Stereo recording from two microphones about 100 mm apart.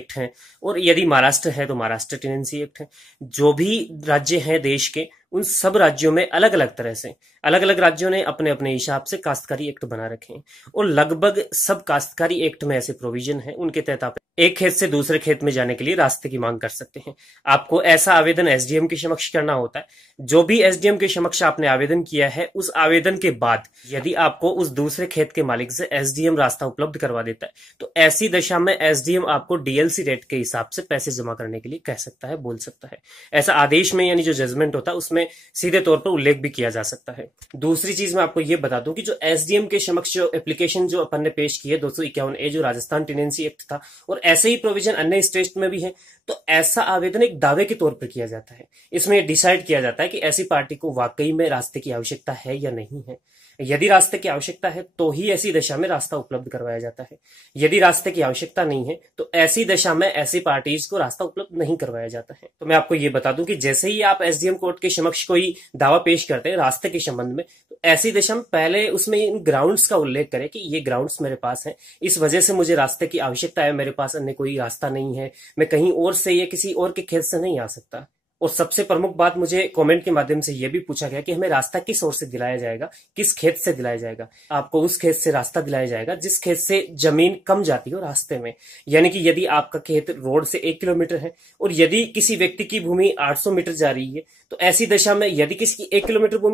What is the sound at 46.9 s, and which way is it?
Speech, 15° right (ahead or behind).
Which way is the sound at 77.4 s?
15° right (ahead or behind).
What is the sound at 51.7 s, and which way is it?
Speech, 5° right (ahead or behind).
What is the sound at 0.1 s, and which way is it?
Speech, centre (ahead or behind).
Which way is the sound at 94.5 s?
15° right (ahead or behind).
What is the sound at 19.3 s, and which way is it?
Speech, centre (ahead or behind).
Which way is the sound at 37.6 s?
15° right (ahead or behind).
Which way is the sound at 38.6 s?
15° right (ahead or behind).